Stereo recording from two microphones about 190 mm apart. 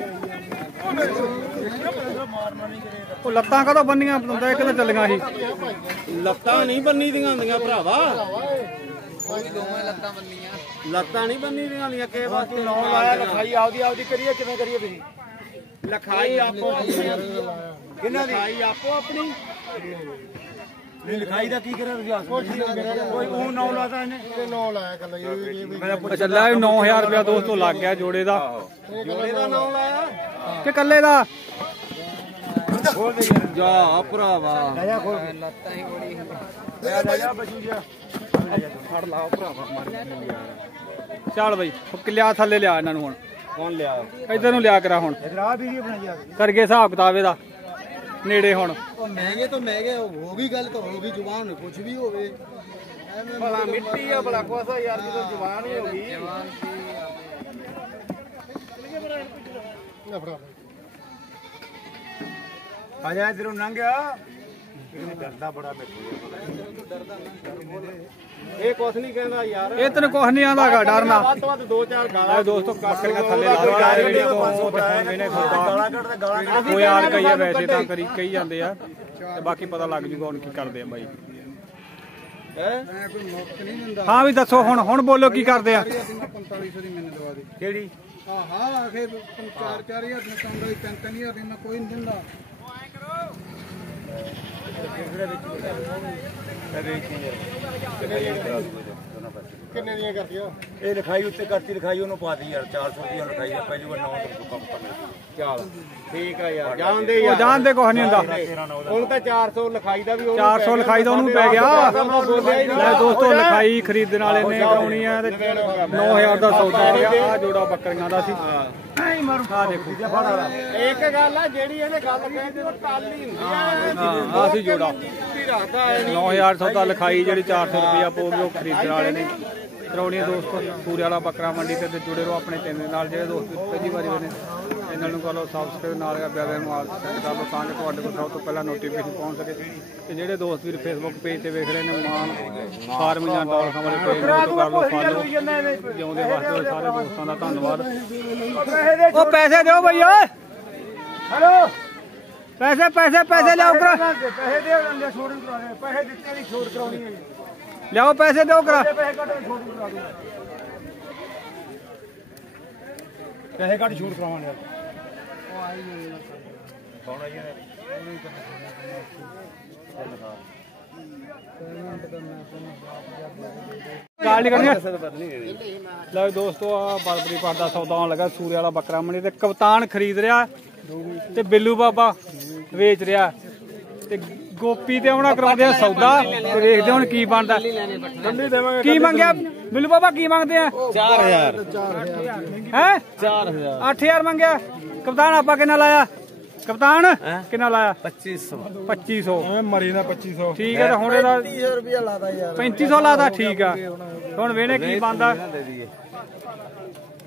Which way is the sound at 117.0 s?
5° right (ahead or behind).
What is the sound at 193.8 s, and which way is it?
A man's voice, 10° left (ahead or behind).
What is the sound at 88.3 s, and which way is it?
Speech, 60° left (ahead or behind).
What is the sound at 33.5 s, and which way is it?
Speech, 60° right (ahead or behind).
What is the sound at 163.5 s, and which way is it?
Speech, 40° left (ahead or behind).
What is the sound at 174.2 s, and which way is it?
Speech, 5° left (ahead or behind).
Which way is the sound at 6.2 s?
35° right (ahead or behind).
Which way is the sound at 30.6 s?
10° right (ahead or behind).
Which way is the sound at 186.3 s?
20° right (ahead or behind).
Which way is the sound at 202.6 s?
5° right (ahead or behind).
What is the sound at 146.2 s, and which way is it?
Speech, 15° right (ahead or behind).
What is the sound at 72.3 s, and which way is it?
Speech, centre (ahead or behind).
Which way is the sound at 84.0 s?
Centre (ahead or behind).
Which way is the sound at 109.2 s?
35° right (ahead or behind).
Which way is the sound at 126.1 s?
Centre (ahead or behind).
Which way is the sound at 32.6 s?
25° left (ahead or behind).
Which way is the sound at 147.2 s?
Centre (ahead or behind).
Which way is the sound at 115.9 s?
15° right (ahead or behind).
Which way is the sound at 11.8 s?
10° left (ahead or behind).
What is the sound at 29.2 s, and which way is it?
Speech, 45° right (ahead or behind).